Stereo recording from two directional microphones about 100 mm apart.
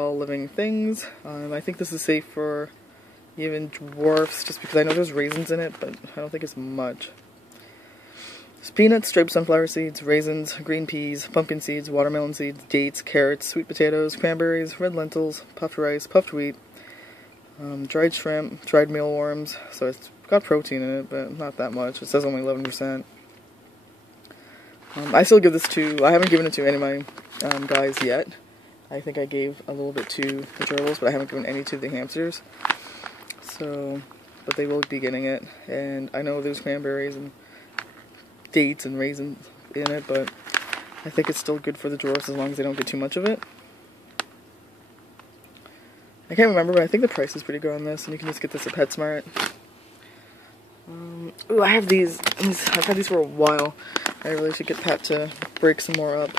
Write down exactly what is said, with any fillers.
all living things. Um, I think this is safe for even dwarfs, just because I know there's raisins in it, but I don't think it's much. It's peanuts, striped sunflower seeds, raisins, green peas, pumpkin seeds, watermelon seeds, dates, carrots, sweet potatoes, cranberries, red lentils, puffed rice, puffed wheat, um, dried shrimp, dried mealworms. So it's got protein in it, but not that much. It says only eleven percent. Um, I still give this to, I haven't given it to any of my um, guys yet. I think I gave a little bit to the gerbils, but I haven't given any to the hamsters. So, but they will be getting it. And I know there's cranberries and dates and raisins in it, but I think it's still good for the dwarfs as long as they don't get too much of it. I can't remember, but I think the price is pretty good on this, and you can just get this at PetSmart. Um, ooh, I have these, these. I've had these for a while. I really should get Pat to break some more up.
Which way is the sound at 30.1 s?
30° left (ahead or behind).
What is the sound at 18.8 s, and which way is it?
Speech, 25° left (ahead or behind).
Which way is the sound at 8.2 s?
25° left (ahead or behind).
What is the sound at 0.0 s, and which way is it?
Speech, 25° left (ahead or behind).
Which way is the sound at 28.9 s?
40° left (ahead or behind).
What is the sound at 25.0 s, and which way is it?
Speech, 30° left (ahead or behind).